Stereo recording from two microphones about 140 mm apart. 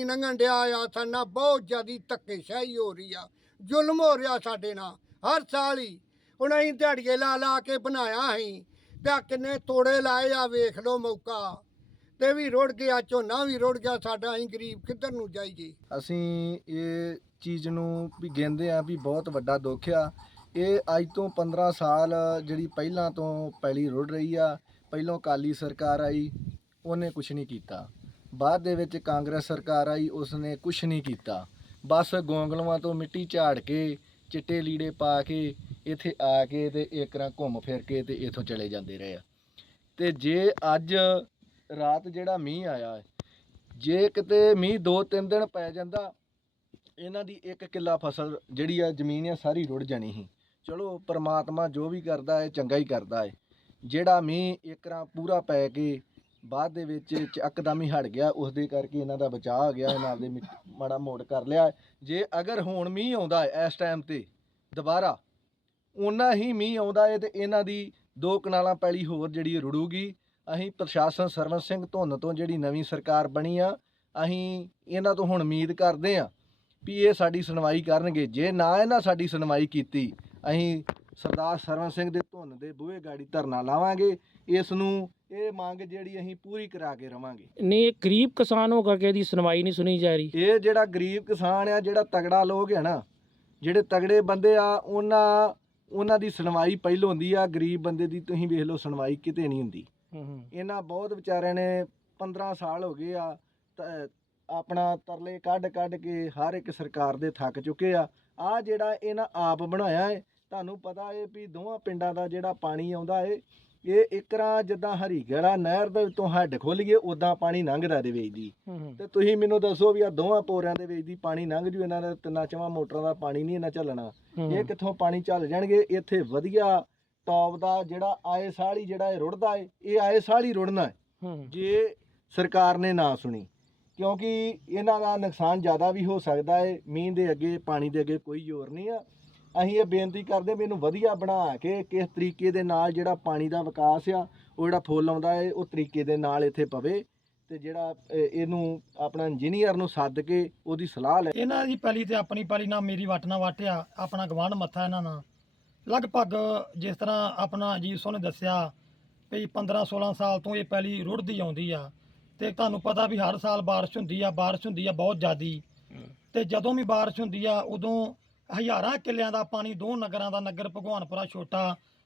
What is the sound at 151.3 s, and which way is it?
A man's voice, 35° right (ahead or behind).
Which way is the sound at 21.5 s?
Centre (ahead or behind).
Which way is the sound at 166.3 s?
35° right (ahead or behind).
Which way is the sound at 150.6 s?
10° right (ahead or behind).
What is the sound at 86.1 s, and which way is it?
Speech, 15° right (ahead or behind).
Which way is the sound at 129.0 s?
15° right (ahead or behind).